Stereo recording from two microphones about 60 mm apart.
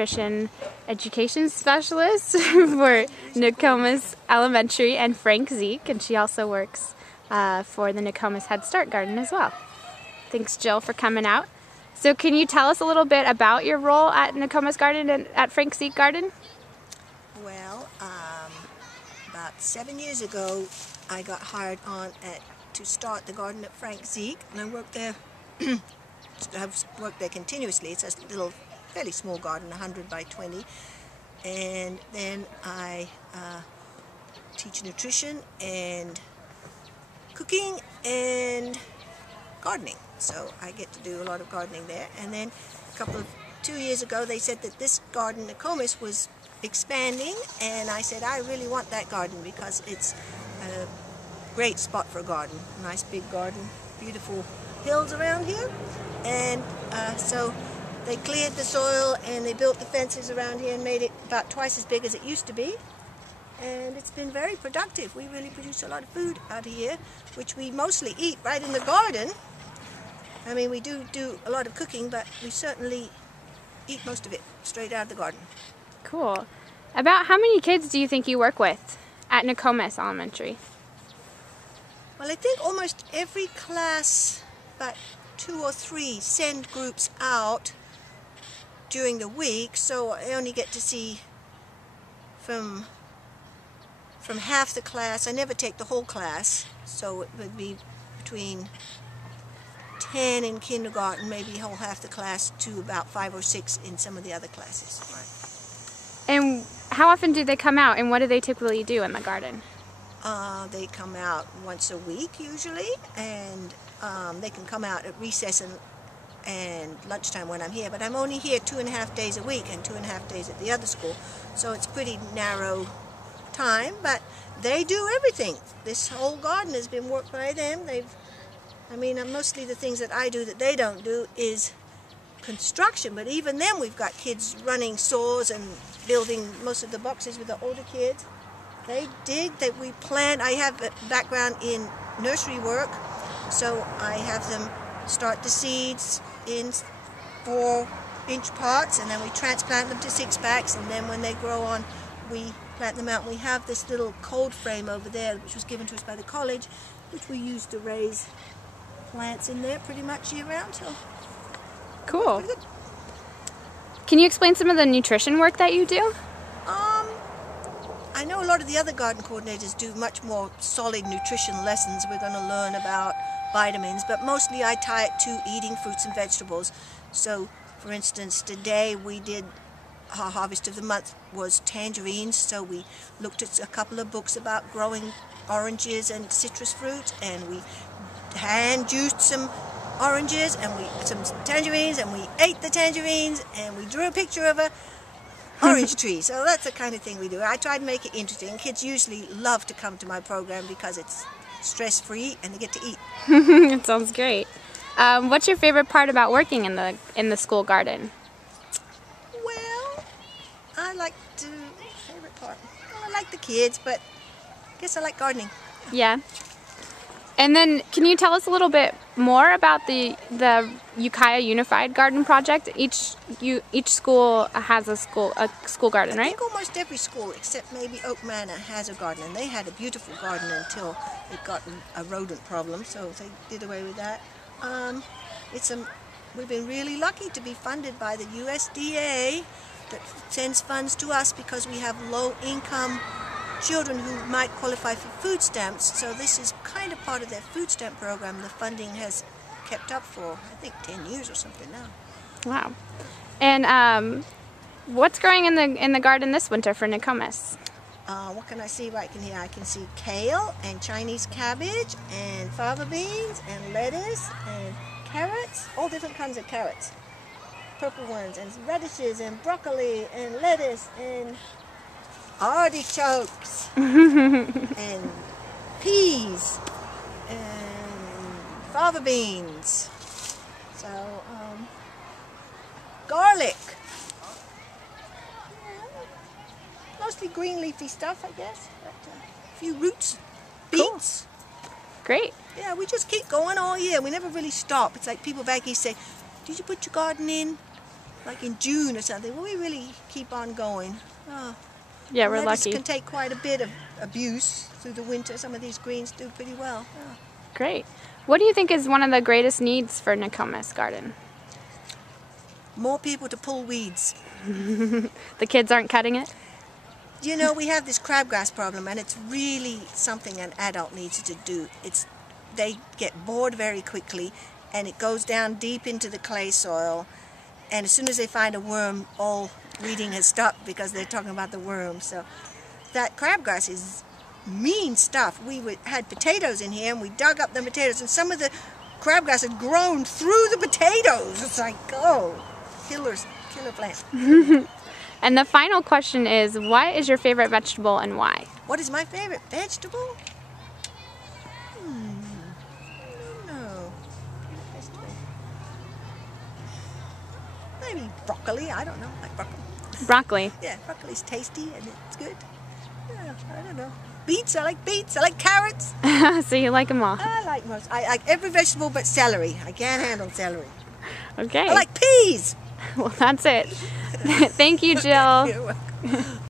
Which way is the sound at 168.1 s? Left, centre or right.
Centre.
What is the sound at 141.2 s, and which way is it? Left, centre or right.
Speech, centre.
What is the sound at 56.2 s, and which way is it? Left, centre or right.
Speech, centre.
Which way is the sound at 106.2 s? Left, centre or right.
Centre.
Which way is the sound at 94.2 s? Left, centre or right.
Centre.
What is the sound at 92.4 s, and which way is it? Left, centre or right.
Speech, centre.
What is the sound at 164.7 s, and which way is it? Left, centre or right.
Speech, centre.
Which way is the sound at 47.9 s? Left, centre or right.
Centre.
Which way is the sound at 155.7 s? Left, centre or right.
Left.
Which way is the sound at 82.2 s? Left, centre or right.
Centre.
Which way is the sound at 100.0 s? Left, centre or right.
Centre.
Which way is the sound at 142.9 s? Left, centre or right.
Right.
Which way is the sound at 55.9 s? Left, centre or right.
Centre.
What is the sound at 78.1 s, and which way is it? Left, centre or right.
Speech, centre.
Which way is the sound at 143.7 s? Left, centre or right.
Right.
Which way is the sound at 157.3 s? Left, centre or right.
Left.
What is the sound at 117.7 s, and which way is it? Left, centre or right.
Speech, centre.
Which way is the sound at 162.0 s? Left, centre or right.
Centre.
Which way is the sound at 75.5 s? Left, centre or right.
Centre.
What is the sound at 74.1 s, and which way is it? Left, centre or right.
Speech, centre.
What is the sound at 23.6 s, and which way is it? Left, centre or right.
Speech, centre.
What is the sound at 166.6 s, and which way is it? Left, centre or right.
Crow, centre.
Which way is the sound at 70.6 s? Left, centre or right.
Centre.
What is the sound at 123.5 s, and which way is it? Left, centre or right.
Speech, centre.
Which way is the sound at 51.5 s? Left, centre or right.
Centre.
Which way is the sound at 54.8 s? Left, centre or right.
Centre.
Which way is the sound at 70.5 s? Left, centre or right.
Centre.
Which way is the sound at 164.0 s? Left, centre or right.
Centre.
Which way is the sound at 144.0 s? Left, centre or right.
Centre.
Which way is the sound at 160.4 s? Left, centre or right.
Centre.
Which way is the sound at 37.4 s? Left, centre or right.
Centre.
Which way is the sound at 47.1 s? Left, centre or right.
Centre.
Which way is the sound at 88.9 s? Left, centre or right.
Centre.